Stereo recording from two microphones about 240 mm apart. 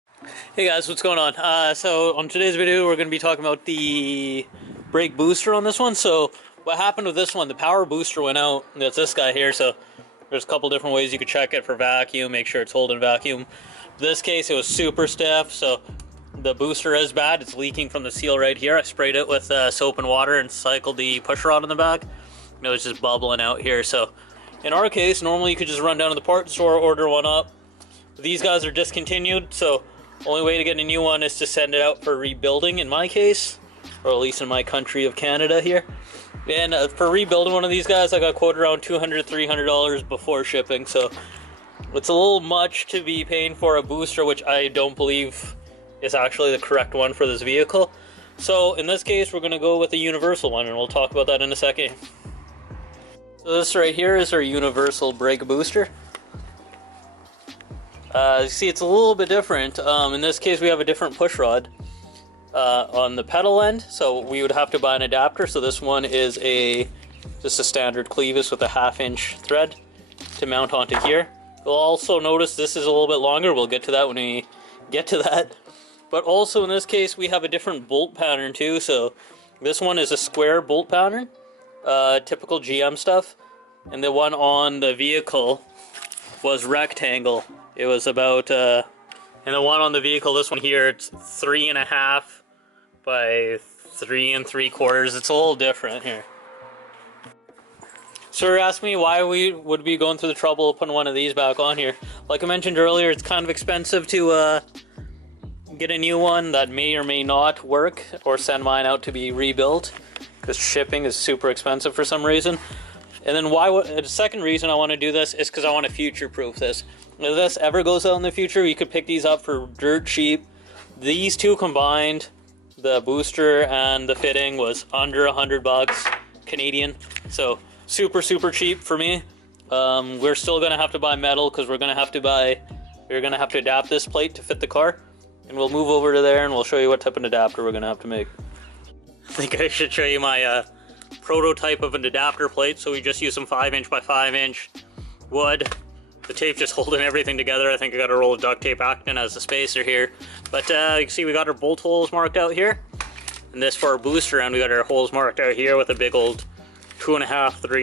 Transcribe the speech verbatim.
Hey guys, what's going on? Uh, so on today's video we're going to be talking about the brake booster on this one. So what happened with this one, the power booster went out. That's this guy here. So there's a couple different ways you could check it for vacuum, make sure it's holding vacuum. In this case it was super stiff, so the booster is bad. It's leaking from the seal right here. I sprayed it with uh, soap and water and cycled the push rod in the back. It was just bubbling out here. So in our case, normally you could just run down to the parts store, order one up. These guys are discontinued, so only way to get a new one is to send it out for rebuilding in my case, or at least in my country of Canada here. And uh, for rebuilding one of these guys, I got quoted around two hundred, three hundred dollars before shipping, so it's a little much to be paying for a booster, which I don't believe is actually the correct one for this vehicle. So in this case, we're going to go with a universal one, and we'll talk about that in a second. So this right here is our universal brake booster. Uh, you see, it's a little bit different. Um, in this case, we have a different push rod uh, on the pedal end, so we would have to buy an adapter. So this one is a just a standard Clevis with a half inch thread to mount onto here. You'll also notice this is a little bit longer. We'll get to that when we get to that. But also in this case, we have a different bolt pattern too. So this one is a square bolt pattern, uh, typical G M stuff, and the one on the vehicle was rectangle. It was about, uh, and the one on the vehicle, this one here, it's three and a half by three and three quarters. It's a little different here. So you're asking me why we would be going through the trouble of putting one of these back on here. Like I mentioned earlier, it's kind of expensive to uh, get a new one that may or may not work, or send mine out to be rebuilt, because shipping is super expensive for some reason. And then why? The second reason I want to do this is because I want to future-proof this. If this ever goes out in the future, you could pick these up for dirt cheap. These two combined, the booster and the fitting, was under a hundred bucks Canadian. So super, super cheap for me. Um, we're still gonna have to buy metal because we're gonna have to buy, we're gonna have to adapt this plate to fit the car. And we'll move over to there and we'll show you what type of adapter we're gonna have to make. I think I should show you my uh, prototype of an adapter plate. So we just use some five inch by five inch wood. The tape just holding everything together. I think I got a roll of duct tape acting as a spacer here. But uh, you can see we got our bolt holes marked out here. And this for our booster end, we got our holes marked out here with a big old two and a half, three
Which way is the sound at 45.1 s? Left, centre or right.
Centre.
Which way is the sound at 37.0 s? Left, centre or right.
Centre.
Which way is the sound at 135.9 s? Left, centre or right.
Centre.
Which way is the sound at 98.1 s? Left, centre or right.
Centre.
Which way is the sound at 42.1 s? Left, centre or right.
Left.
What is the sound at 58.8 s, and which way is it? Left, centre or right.
Speech, left.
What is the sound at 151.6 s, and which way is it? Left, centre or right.
Speech, left.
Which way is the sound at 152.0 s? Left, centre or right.
Centre.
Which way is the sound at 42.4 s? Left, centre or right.
Centre.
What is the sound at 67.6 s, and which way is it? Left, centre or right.
Speech, centre.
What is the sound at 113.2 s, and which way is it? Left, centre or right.
Speech, centre.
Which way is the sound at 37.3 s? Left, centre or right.
Centre.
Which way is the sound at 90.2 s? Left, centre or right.
Centre.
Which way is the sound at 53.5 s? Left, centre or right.
Centre.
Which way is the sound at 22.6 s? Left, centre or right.
Centre.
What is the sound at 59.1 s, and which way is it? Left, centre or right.
Speech, centre.